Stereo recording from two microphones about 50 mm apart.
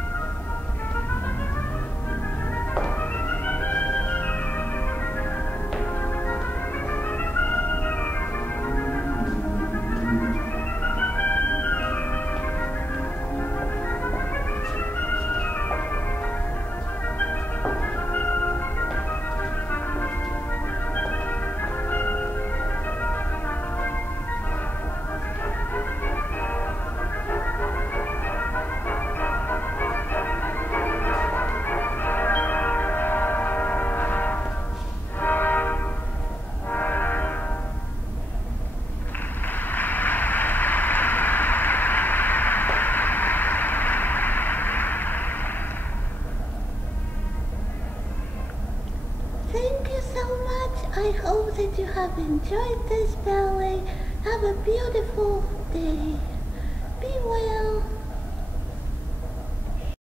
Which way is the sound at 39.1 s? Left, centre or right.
Left.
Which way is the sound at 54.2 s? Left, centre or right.
Centre.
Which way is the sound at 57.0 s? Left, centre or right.
Centre.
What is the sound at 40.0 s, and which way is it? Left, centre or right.
Vehicle, left.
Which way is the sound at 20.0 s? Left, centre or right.
Left.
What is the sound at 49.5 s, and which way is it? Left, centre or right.
Child singing, centre.